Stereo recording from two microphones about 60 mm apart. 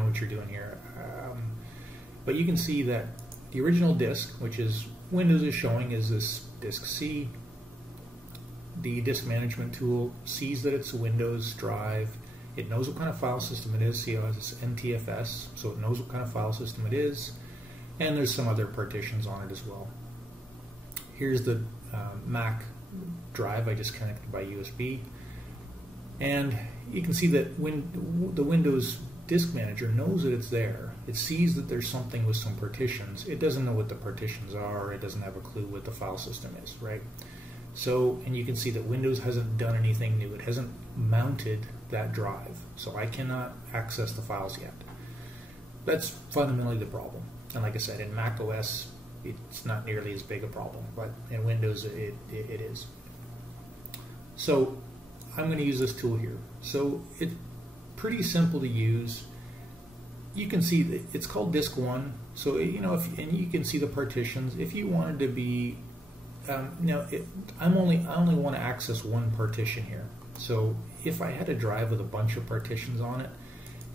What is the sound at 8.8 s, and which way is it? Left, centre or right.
Speech, right.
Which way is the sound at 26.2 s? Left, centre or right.
Right.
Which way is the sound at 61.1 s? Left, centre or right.
Right.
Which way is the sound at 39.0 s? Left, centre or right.
Right.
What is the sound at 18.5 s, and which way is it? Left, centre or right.
A man's voice, right.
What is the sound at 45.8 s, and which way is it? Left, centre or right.
Speech, right.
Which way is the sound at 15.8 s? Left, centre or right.
Right.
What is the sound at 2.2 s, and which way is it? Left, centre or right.
Speech, right.